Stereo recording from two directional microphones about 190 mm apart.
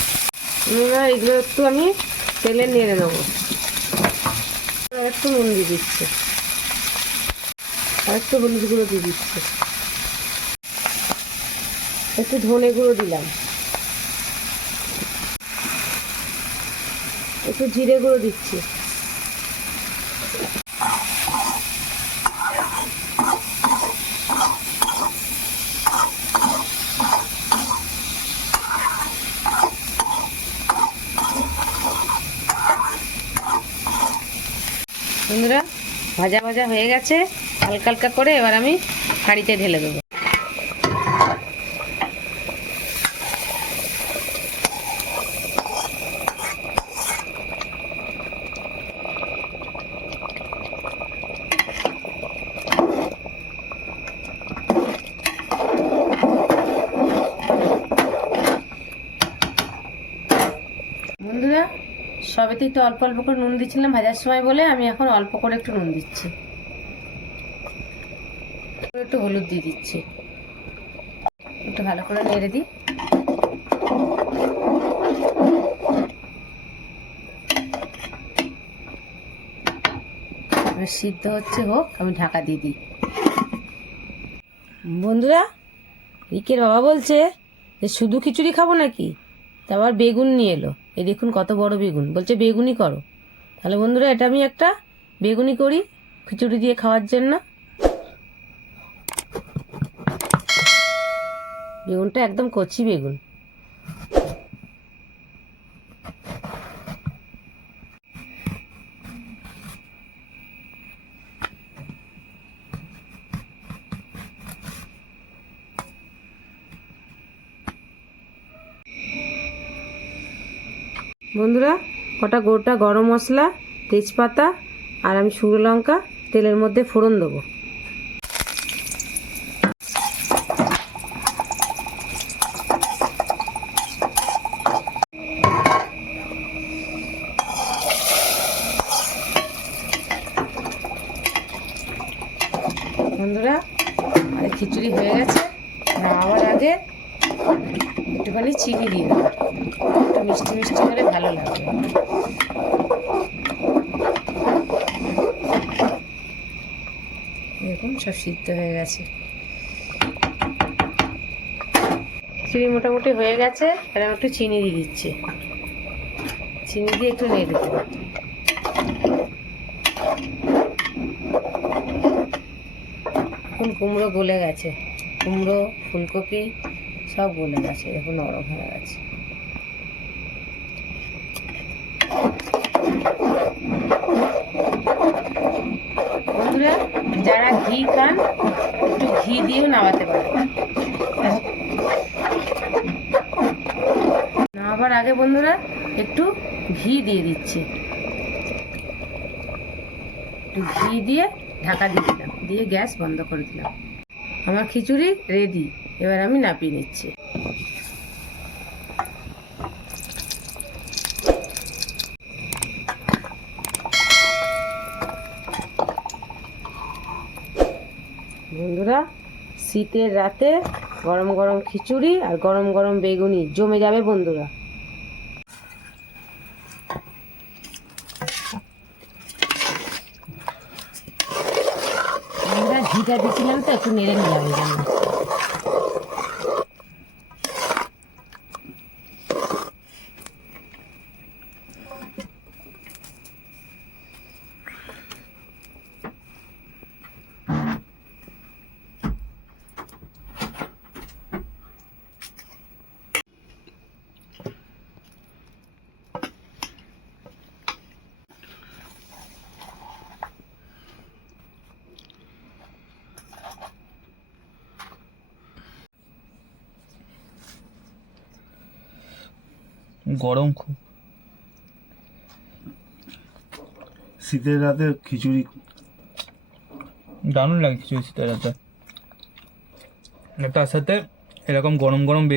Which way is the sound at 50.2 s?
25° left (ahead or behind).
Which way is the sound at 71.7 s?
50° left (ahead or behind).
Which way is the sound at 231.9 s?
15° right (ahead or behind).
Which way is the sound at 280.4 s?
40° right (ahead or behind).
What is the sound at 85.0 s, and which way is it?
Speech, 35° right (ahead or behind).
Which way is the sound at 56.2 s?
15° left (ahead or behind).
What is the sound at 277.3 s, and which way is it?
Speech, 30° right (ahead or behind).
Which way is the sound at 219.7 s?
25° right (ahead or behind).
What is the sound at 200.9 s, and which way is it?
Speech, 70° left (ahead or behind).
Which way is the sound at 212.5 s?
Centre (ahead or behind).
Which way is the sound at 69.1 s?
55° left (ahead or behind).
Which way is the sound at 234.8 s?
20° right (ahead or behind).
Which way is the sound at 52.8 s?
15° left (ahead or behind).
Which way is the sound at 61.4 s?
70° left (ahead or behind).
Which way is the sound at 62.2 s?
70° left (ahead or behind).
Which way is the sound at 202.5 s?
70° left (ahead or behind).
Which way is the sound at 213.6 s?
Centre (ahead or behind).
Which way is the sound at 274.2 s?
10° left (ahead or behind).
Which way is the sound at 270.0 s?
25° right (ahead or behind).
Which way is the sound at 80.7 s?
45° left (ahead or behind).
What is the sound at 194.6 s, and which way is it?
Speech, 65° left (ahead or behind).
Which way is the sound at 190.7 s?
25° left (ahead or behind).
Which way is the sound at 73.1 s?
20° left (ahead or behind).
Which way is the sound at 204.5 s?
55° left (ahead or behind).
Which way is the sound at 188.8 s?
25° left (ahead or behind).